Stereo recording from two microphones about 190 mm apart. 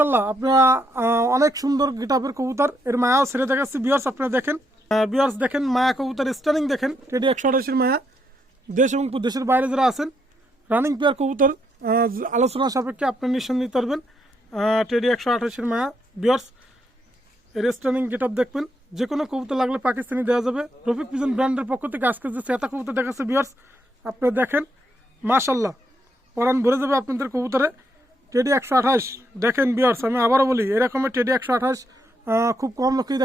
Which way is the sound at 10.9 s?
25° right (ahead or behind).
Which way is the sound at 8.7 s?
40° right (ahead or behind).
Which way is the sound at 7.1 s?
25° right (ahead or behind).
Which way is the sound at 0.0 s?
10° right (ahead or behind).